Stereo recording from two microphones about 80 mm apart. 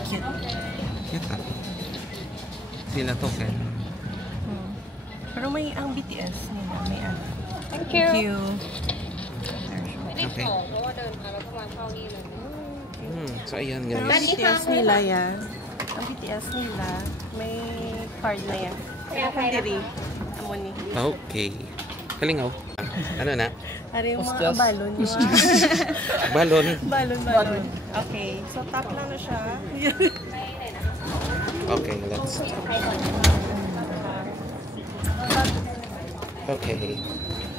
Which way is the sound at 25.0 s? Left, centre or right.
Centre.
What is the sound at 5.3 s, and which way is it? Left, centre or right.
Speech, centre.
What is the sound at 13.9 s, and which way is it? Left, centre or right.
A woman's voice, left.